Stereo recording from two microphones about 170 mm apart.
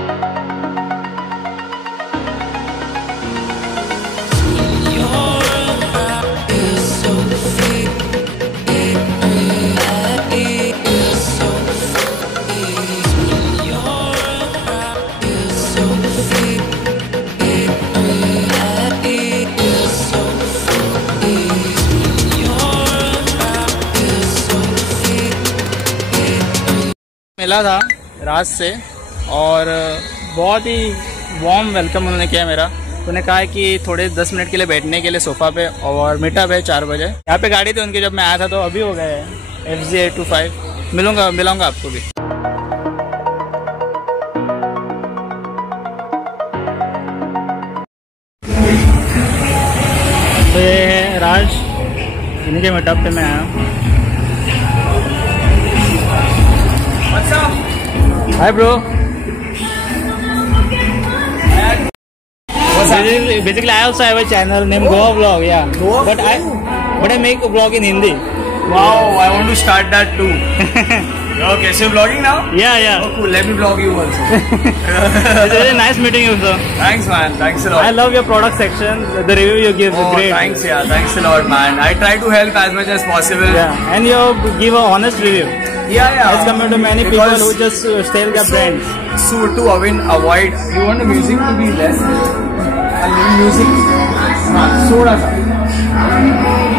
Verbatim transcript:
मिला था राज से और बहुत ही वार्म वेलकम उन्होंने किया मेरा। उन्होंने कहा कि थोड़े दस मिनट के लिए बैठने के लिए सोफ़ा पे और मीटअप है चार बजे। यहाँ पे गाड़ी थी उनकी जब मैं आया था, तो अभी हो गए है F G eight to five. मिलूंगा मिलाऊंगा आपको भी। तो ये है राज, इनके मीटअप पे मैं आया। Hi bro. Basically, basically I also have a channel named Goa Vlog, yeah. Goa but I but I make a vlog in Hindi. Wow, I want to start that too. Okay, so you're vlogging now? Yeah, yeah. Oh, cool. Let me vlog you also. It's really nice meeting you, sir. Thanks, man. Thanks a lot. I love your product section. The review you give is oh, great. Thanks, yeah. Thanks a lot, man. I try to help as much as possible. Yeah, and you give a honest review. Yeah, yeah. As compared to many because people who just uh, sell their so, brands. So to Avin, avoid. You want the music to be less? And music. Soda.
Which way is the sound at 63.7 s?
5° left (ahead or behind).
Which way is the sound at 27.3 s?
10° left (ahead or behind).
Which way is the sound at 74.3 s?
5° left (ahead or behind).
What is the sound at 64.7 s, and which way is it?
A man's voice, 40° left (ahead or behind).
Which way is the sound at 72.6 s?
Centre (ahead or behind).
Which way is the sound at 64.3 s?
20° left (ahead or behind).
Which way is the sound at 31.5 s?
5° left (ahead or behind).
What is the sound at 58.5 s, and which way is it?
Speech, 5° left (ahead or behind).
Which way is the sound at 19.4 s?
Centre (ahead or behind).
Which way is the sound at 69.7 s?
5° right (ahead or behind).